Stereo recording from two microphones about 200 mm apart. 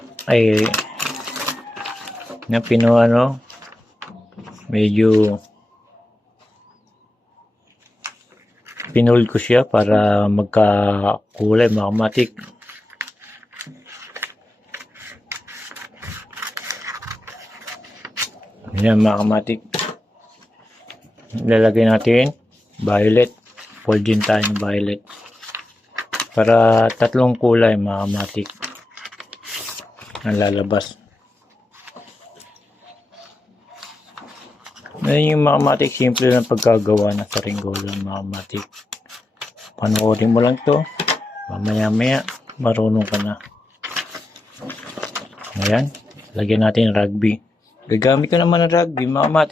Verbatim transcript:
ay na pino ano medyo pinold ko siya para magkakulay makamatik. Yan makamatik. Lalagay natin violet, fold din tayo ng violet para tatlong kulay makamatik ang lalabas. Ngayon yung makamatik, simple lang pagkagawa ng saranggola makamatik. Panoorin mo lang to, mamaya maya marunong ka na. Ayan, lagyan natin rugby. Gagamit ko naman ng rugby makamatik.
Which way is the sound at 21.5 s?
5° right (ahead or behind).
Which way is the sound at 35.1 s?
10° left (ahead or behind).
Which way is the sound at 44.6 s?
5° left (ahead or behind).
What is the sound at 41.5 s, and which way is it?
A man's voice, centre (ahead or behind).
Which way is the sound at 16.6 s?
15° right (ahead or behind).